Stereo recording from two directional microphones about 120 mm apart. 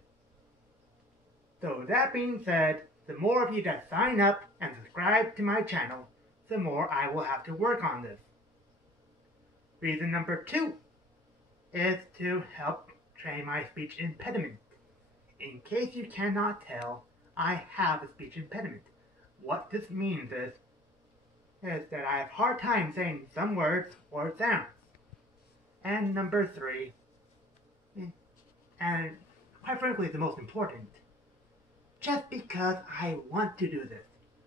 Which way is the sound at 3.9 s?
15° right (ahead or behind).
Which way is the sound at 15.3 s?
10° right (ahead or behind).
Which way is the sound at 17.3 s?
15° right (ahead or behind).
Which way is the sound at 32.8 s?
20° right (ahead or behind).